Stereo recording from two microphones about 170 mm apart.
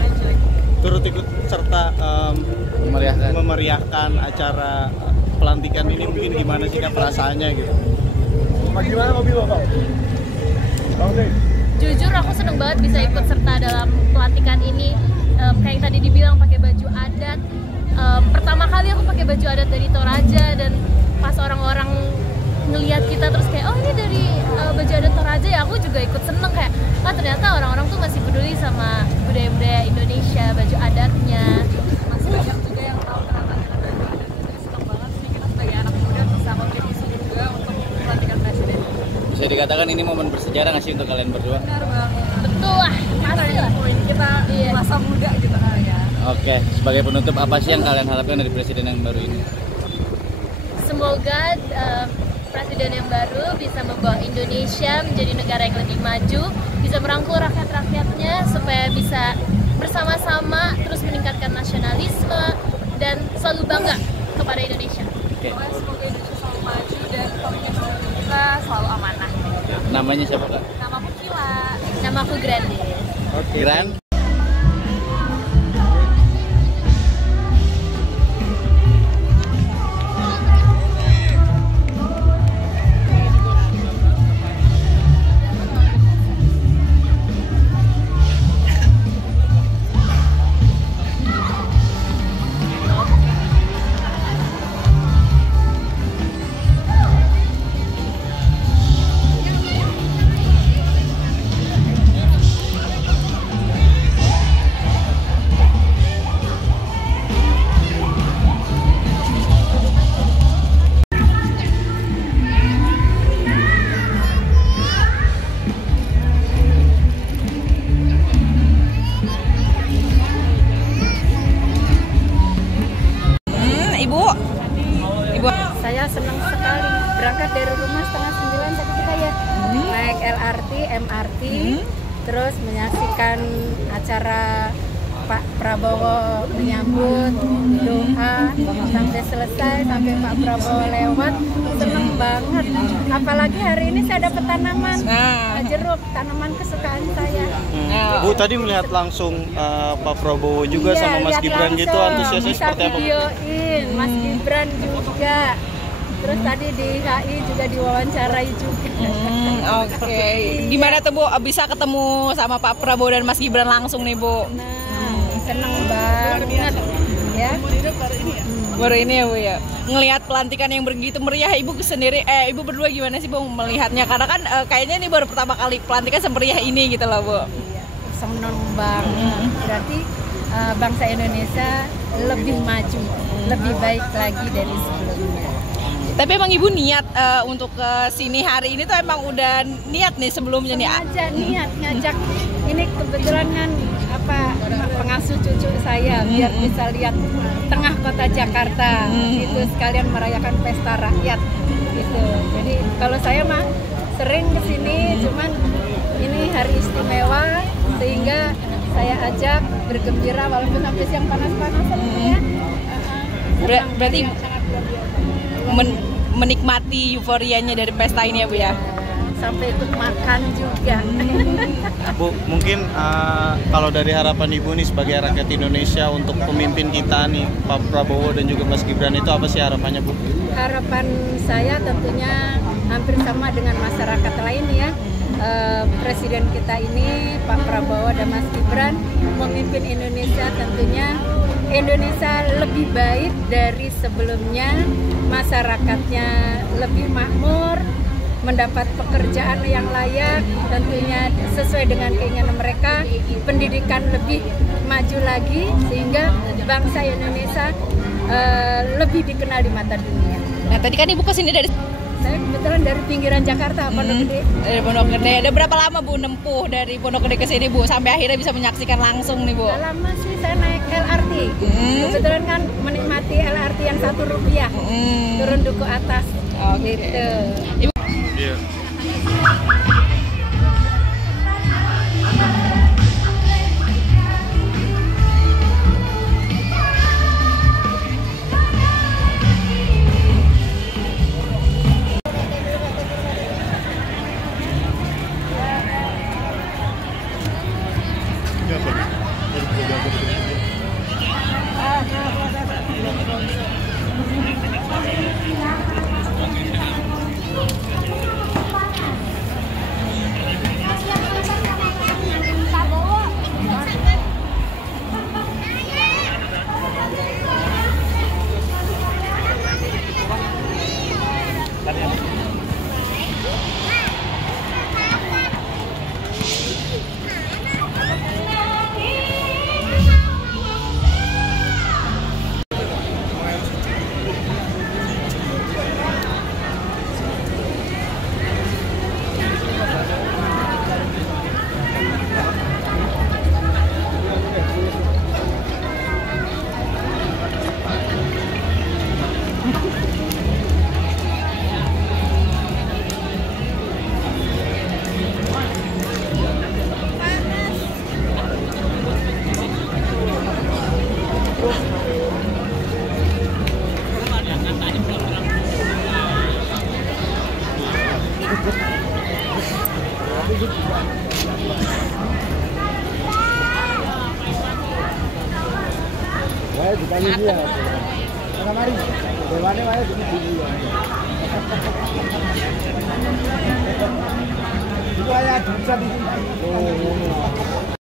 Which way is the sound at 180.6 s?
5° left (ahead or behind).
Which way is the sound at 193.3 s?
Centre (ahead or behind).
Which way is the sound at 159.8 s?
35° left (ahead or behind).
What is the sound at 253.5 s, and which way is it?
Speech, 5° left (ahead or behind).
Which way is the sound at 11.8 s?
Centre (ahead or behind).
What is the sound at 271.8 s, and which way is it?
Speech, 50° left (ahead or behind).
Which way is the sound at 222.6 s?
Centre (ahead or behind).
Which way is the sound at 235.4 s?
5° left (ahead or behind).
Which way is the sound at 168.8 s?
35° left (ahead or behind).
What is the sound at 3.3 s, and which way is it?
Speech, 35° left (ahead or behind).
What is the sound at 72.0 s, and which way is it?
Speech, centre (ahead or behind).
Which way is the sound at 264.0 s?
45° left (ahead or behind).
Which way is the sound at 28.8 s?
5° left (ahead or behind).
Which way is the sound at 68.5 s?
20° right (ahead or behind).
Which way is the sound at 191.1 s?
5° left (ahead or behind).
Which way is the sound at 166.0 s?
5° left (ahead or behind).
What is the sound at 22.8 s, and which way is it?
Music, 5° left (ahead or behind).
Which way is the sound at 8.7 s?
20° left (ahead or behind).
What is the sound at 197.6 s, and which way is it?
Speech, 5° left (ahead or behind).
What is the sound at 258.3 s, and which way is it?
Speech, 5° left (ahead or behind).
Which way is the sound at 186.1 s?
35° left (ahead or behind).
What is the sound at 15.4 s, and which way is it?
Speech, 10° left (ahead or behind).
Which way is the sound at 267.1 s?
45° left (ahead or behind).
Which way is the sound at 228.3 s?
10° right (ahead or behind).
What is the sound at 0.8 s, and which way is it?
Speech, 35° left (ahead or behind).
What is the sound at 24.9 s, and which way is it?
Vehicle, 5° left (ahead or behind).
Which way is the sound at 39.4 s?
30° right (ahead or behind).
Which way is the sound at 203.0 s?
5° left (ahead or behind).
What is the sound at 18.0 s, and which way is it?
Speech, 5° left (ahead or behind).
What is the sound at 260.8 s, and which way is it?
Speech, 45° left (ahead or behind).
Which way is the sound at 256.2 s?
Centre (ahead or behind).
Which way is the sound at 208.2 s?
5° left (ahead or behind).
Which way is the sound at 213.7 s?
40° left (ahead or behind).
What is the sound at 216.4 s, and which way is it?
Speech, 35° left (ahead or behind).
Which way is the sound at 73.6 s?
45° right (ahead or behind).